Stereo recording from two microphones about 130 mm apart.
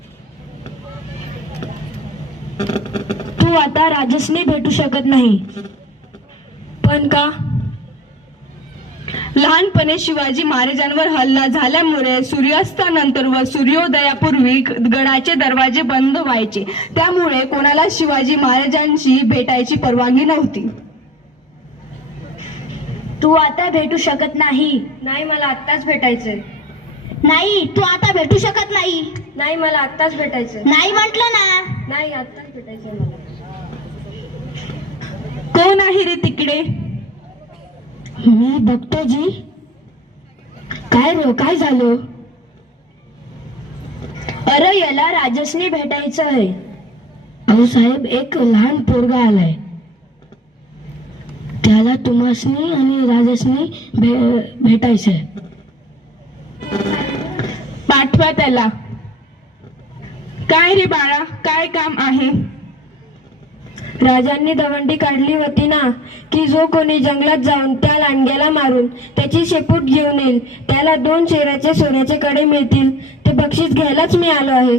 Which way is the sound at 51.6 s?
30° left (ahead or behind).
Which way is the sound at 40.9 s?
35° left (ahead or behind).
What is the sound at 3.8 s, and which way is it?
A woman's voice, 50° left (ahead or behind).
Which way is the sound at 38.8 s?
30° left (ahead or behind).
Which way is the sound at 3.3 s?
55° left (ahead or behind).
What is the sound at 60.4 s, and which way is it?
A woman's voice, 30° left (ahead or behind).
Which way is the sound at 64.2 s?
60° left (ahead or behind).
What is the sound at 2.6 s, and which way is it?
A woman's voice, 50° left (ahead or behind).